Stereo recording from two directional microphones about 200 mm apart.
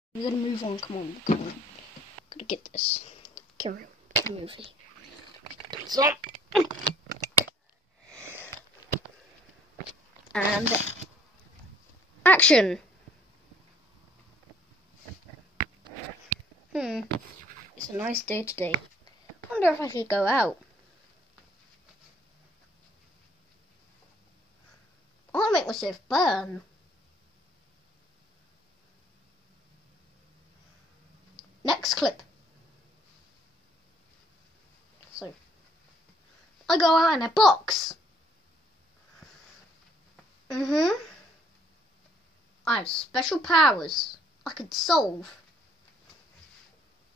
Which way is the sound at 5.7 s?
20° right (ahead or behind).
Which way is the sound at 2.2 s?
30° left (ahead or behind).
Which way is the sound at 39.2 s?
Centre (ahead or behind).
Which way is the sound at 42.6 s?
5° left (ahead or behind).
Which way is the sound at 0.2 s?
25° left (ahead or behind).